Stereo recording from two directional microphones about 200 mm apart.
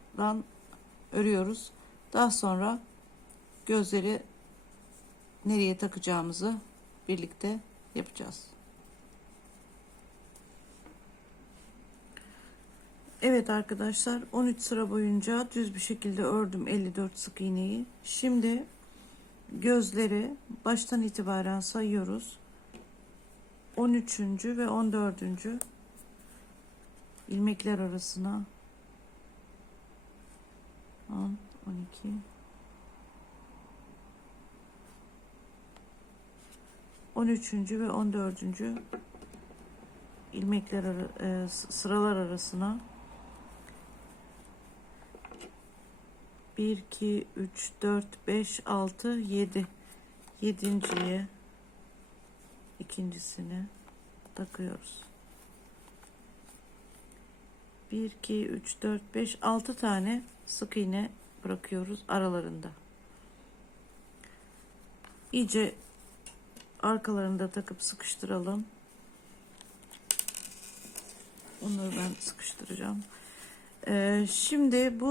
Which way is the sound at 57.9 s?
10° left (ahead or behind).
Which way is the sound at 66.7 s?
10° left (ahead or behind).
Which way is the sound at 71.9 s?
30° left (ahead or behind).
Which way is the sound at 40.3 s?
10° left (ahead or behind).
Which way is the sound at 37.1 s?
10° left (ahead or behind).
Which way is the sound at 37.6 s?
10° left (ahead or behind).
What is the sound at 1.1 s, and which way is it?
Speech, 20° left (ahead or behind).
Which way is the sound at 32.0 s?
15° left (ahead or behind).